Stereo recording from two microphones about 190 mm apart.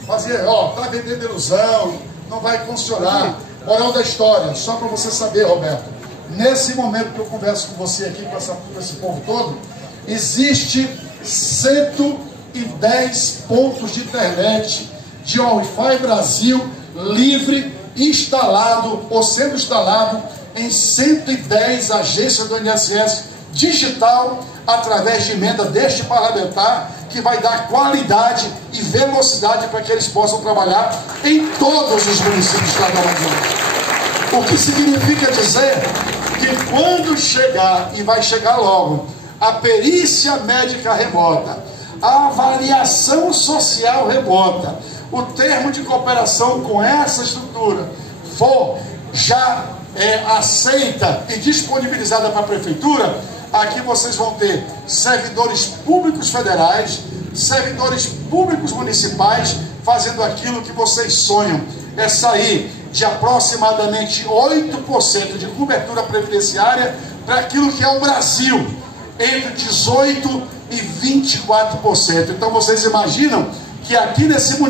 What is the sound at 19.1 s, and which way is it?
A man's voice, 25° left (ahead or behind).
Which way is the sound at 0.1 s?
20° left (ahead or behind).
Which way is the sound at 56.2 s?
20° left (ahead or behind).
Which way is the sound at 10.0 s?
20° left (ahead or behind).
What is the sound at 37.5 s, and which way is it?
A man's voice, 25° left (ahead or behind).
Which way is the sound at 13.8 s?
25° left (ahead or behind).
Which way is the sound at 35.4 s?
25° left (ahead or behind).